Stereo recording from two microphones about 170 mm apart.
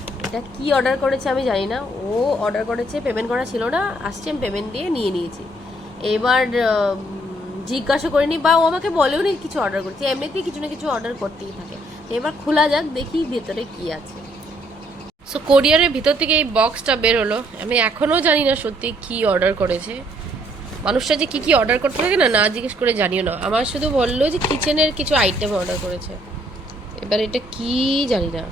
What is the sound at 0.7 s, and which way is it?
A woman's voice, centre (ahead or behind).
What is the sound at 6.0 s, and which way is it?
A woman's voice, centre (ahead or behind).